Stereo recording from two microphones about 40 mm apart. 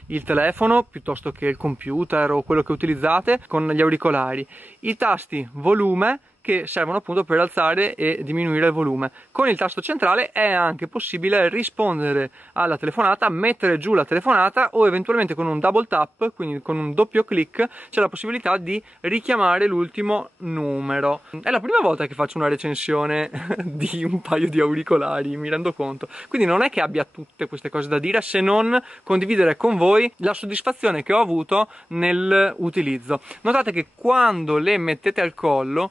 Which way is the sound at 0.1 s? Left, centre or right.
Right.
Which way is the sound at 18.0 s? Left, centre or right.
Right.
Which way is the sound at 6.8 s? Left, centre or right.
Right.